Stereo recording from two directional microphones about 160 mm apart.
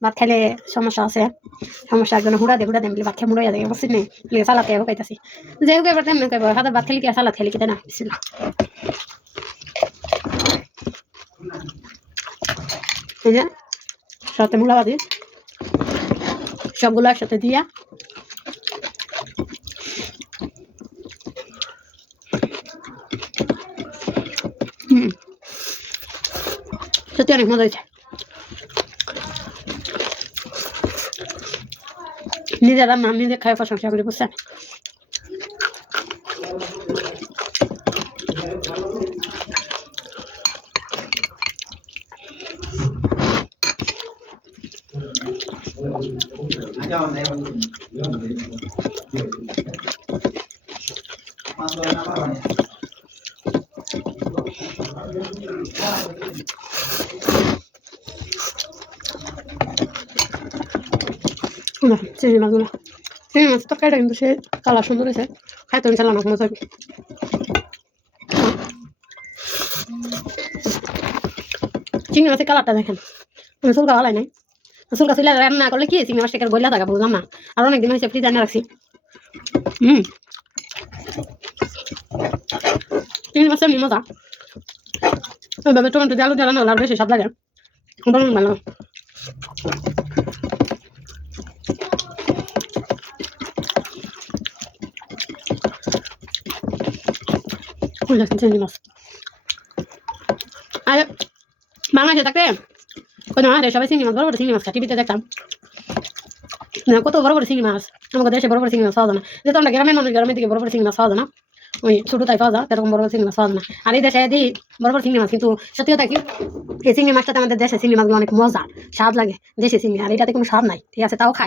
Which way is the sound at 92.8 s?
5° right (ahead or behind).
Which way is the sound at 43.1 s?
25° left (ahead or behind).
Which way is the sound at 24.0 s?
10° right (ahead or behind).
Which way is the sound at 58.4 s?
25° right (ahead or behind).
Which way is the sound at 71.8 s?
15° right (ahead or behind).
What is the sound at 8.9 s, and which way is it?
Crunch, 15° right (ahead or behind).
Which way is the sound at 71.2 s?
10° left (ahead or behind).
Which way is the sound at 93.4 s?
15° right (ahead or behind).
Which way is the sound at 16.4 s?
15° right (ahead or behind).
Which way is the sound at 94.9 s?
15° right (ahead or behind).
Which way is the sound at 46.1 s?
5° right (ahead or behind).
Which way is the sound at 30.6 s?
15° right (ahead or behind).